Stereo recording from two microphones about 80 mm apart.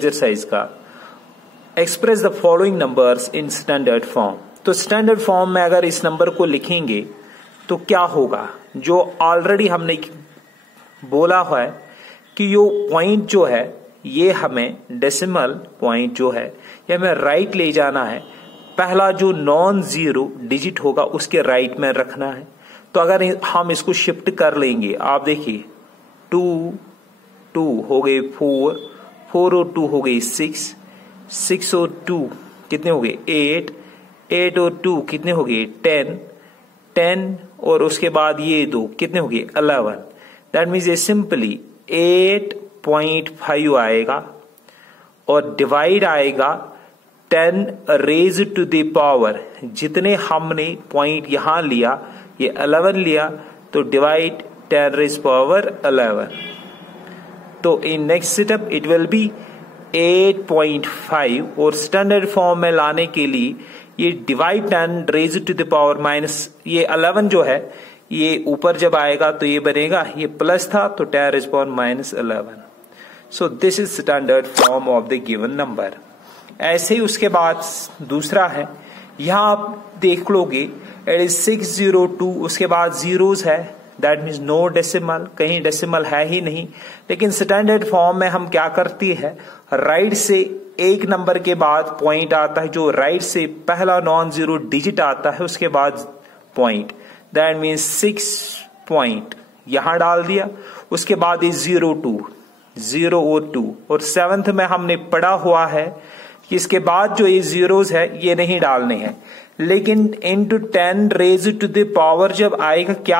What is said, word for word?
Exercise का express the following numbers in standard form. तो standard form में अगर इस नंबर को लिखेंगे तो क्या होगा, जो ऑलरेडी हमने बोला है कि यो पॉइंट जो है ये हमें डेसिमल पॉइंट जो है ये हमें राइट ले जाना है। पहला जो नॉन जीरो डिजिट होगा उसके राइट में रखना है। तो अगर हम इसको शिफ्ट कर लेंगे, आप देखिए टू टू हो गए फोर, फोर और टू हो गई सिक्स, सिक्स और टू कितने हो गए एट, एट और टू कितने हो गए टेन, टेन और उसके बाद ये दो कितने हो गए इलेवन। दैट मीन्स ये सिंपली एट पॉइंट फाइव आएगा और डिवाइड आएगा ten raise to the power, जितने हमने पॉइंट यहां लिया ये इलेवन लिया तो divide ten raise power eleven. तो in next step it will be eight point five और स्टैंडर्ड फॉर्म में लाने के लिए ये divide ten raise to the power minus ये इलेवन जो है ये ऊपर जब आएगा तो ये बनेगा, ये प्लस था तो ten raise power minus eleven. So this is standard form of the given number. ऐसे ही उसके बाद दूसरा है, यहां आप देख लोगे it is six zero to, उसके बाद जीरोस है दैट मीन्स नो डेसिमल, कहीं डेसिमल है ही नहीं। लेकिन स्टैंडर्ड फॉर्म में हम क्या करती है, राइट से एक नंबर के बाद पॉइंट आता है, जो राइट से पहला नॉन जीरो डिजिट आता है उसके बाद point, that means six point यहां डाल दिया, उसके बाद ये जीरो टू, जीरो और टू, और सेवंथ में हमने पढ़ा हुआ है कि इसके बाद जो ये जीरोस है ये नहीं डालने हैं। लेकिन into ten raise to the power जब आएगा क्या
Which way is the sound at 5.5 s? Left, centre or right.
Right.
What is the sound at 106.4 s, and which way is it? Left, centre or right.
A man's voice, right.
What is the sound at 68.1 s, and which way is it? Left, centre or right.
Speech, right.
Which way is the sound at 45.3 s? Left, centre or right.
Right.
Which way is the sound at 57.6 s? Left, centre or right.
Right.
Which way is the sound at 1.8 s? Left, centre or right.
Right.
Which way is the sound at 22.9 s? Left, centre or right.
Right.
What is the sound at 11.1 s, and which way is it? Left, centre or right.
A man's voice, right.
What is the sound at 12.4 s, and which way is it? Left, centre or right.
A man's voice, right.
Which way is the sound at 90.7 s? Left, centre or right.
Right.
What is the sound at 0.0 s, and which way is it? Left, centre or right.
A man's voice, right.